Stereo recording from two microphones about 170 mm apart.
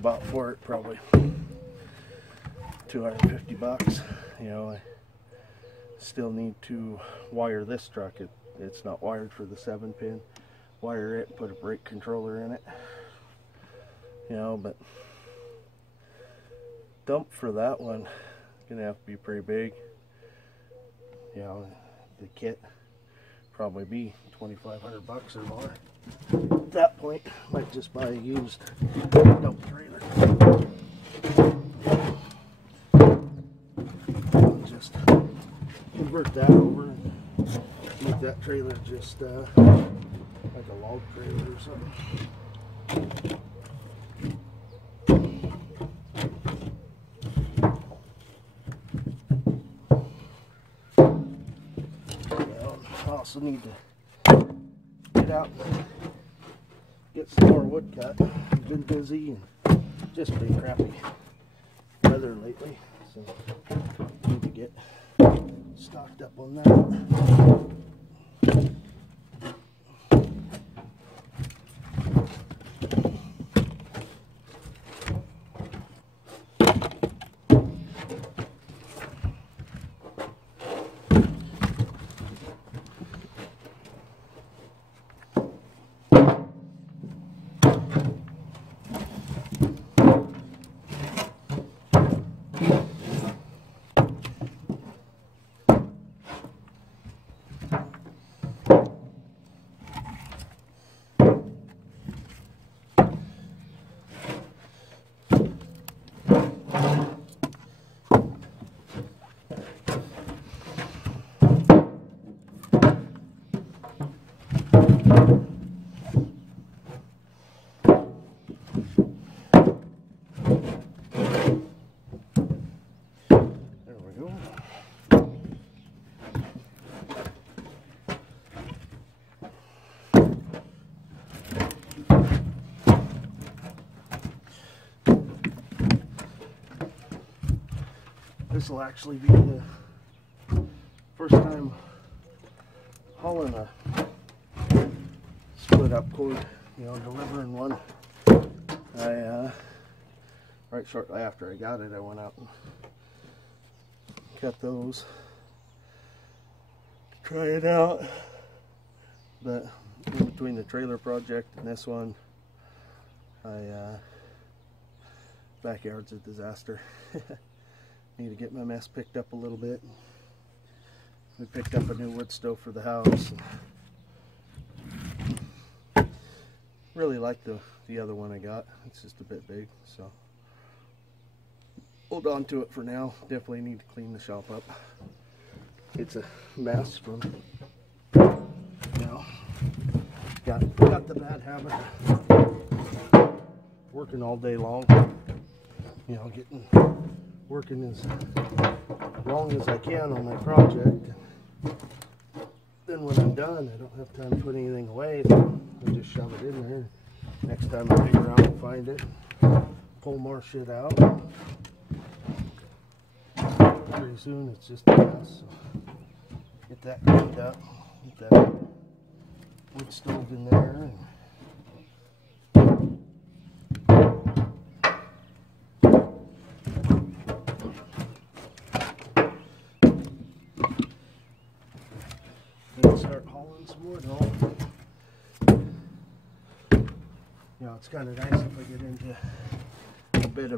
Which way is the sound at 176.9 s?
20° right (ahead or behind).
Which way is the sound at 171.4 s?
15° right (ahead or behind).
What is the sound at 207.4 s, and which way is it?
Speech, 15° left (ahead or behind).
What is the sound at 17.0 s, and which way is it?
Speech, 10° right (ahead or behind).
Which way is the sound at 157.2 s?
20° right (ahead or behind).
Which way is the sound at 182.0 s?
20° right (ahead or behind).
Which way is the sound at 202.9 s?
20° left (ahead or behind).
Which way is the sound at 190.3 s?
10° left (ahead or behind).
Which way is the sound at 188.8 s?
15° left (ahead or behind).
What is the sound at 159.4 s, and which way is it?
Speech, 20° right (ahead or behind).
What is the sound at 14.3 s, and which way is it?
Speech, 10° right (ahead or behind).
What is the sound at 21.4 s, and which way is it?
Speech, 5° right (ahead or behind).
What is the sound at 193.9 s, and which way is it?
Speech, 15° left (ahead or behind).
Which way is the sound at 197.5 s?
20° left (ahead or behind).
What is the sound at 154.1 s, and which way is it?
Speech, 20° right (ahead or behind).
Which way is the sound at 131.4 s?
10° right (ahead or behind).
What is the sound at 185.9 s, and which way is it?
Speech, centre (ahead or behind).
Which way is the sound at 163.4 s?
20° right (ahead or behind).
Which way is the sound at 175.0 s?
5° right (ahead or behind).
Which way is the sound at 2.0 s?
15° right (ahead or behind).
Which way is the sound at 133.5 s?
15° right (ahead or behind).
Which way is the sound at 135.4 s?
15° right (ahead or behind).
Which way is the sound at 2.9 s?
10° right (ahead or behind).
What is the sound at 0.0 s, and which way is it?
Speech, 10° right (ahead or behind).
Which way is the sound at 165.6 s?
20° right (ahead or behind).